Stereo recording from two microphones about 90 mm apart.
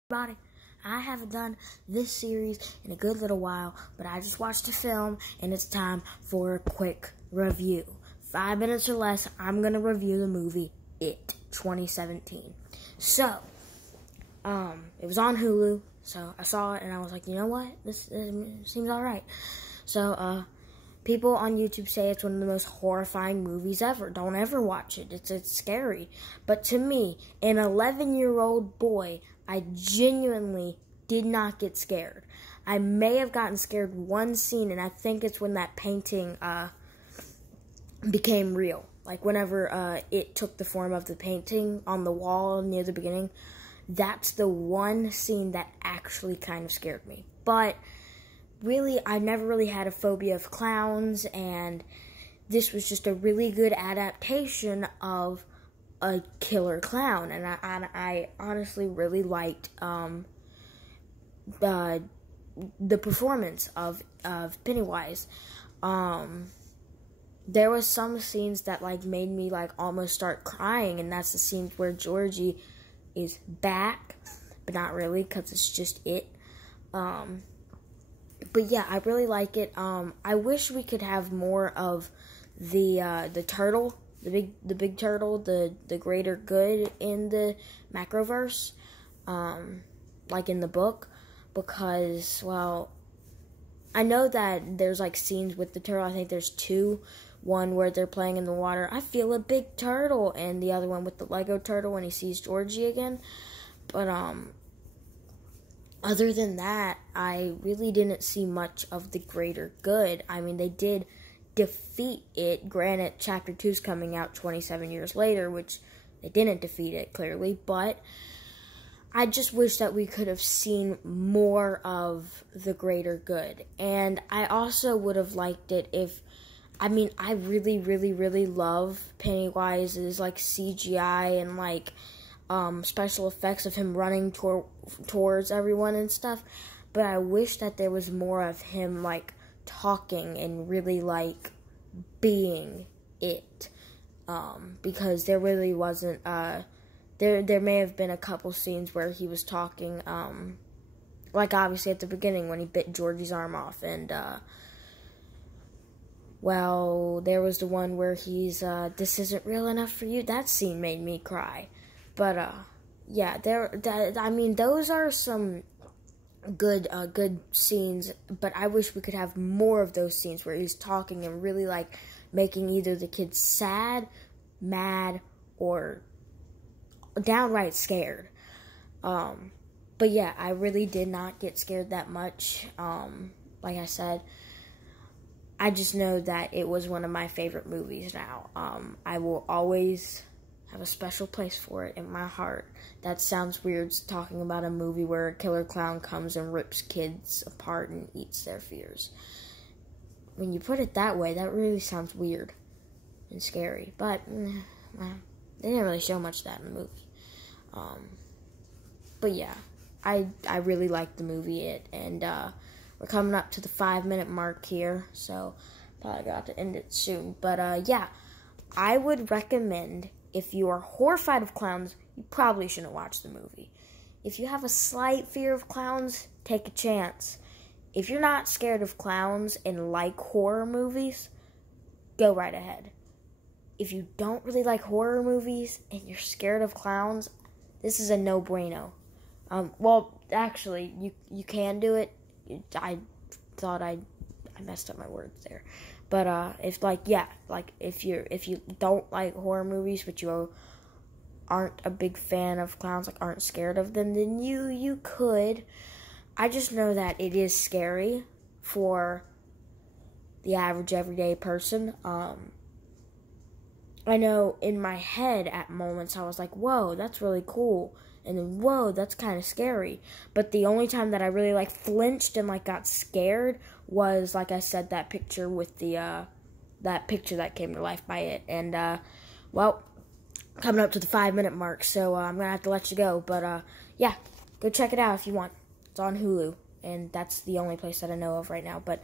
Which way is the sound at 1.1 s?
30° right (ahead or behind).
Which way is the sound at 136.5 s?
20° right (ahead or behind).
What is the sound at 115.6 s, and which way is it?
A woman's voice, 35° right (ahead or behind).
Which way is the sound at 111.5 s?
35° right (ahead or behind).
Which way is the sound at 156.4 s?
40° right (ahead or behind).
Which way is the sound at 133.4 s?
45° right (ahead or behind).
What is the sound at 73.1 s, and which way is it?
Speech, 25° right (ahead or behind).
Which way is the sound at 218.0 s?
30° right (ahead or behind).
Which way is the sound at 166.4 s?
50° right (ahead or behind).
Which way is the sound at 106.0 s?
60° right (ahead or behind).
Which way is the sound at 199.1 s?
50° right (ahead or behind).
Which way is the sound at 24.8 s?
50° right (ahead or behind).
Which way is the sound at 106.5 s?
30° right (ahead or behind).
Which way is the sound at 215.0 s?
45° right (ahead or behind).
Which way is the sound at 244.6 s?
Centre (ahead or behind).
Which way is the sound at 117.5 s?
45° right (ahead or behind).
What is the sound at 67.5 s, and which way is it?
A woman's voice, 40° right (ahead or behind).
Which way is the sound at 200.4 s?
35° right (ahead or behind).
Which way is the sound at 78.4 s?
30° right (ahead or behind).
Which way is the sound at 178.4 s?
40° right (ahead or behind).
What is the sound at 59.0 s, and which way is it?
A woman's voice, 35° right (ahead or behind).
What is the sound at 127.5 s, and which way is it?
A woman's voice, 40° right (ahead or behind).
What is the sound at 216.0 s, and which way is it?
Speech, 65° right (ahead or behind).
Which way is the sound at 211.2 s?
45° right (ahead or behind).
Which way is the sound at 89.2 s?
50° right (ahead or behind).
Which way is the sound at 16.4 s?
25° right (ahead or behind).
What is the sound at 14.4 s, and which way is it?
Speech, 30° right (ahead or behind).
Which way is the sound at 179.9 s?
45° right (ahead or behind).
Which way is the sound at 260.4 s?
25° right (ahead or behind).